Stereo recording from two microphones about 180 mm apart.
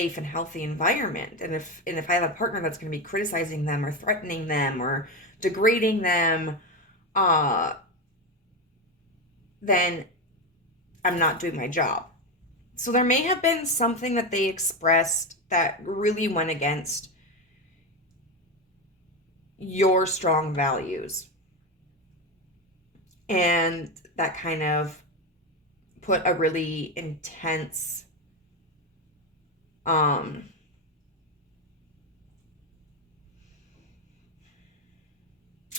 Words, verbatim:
safe and healthy environment. And if and if I have a partner that's going to be criticizing them or threatening them or degrading them, uh, then I'm not doing my job. So there may have been something that they expressed that really went against your strong values. And that kind of put a really intense um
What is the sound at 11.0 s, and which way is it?
A woman's voice, 45° left (ahead or behind).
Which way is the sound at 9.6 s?
50° left (ahead or behind).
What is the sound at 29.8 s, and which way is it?
Speech, 40° left (ahead or behind).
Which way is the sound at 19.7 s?
40° left (ahead or behind).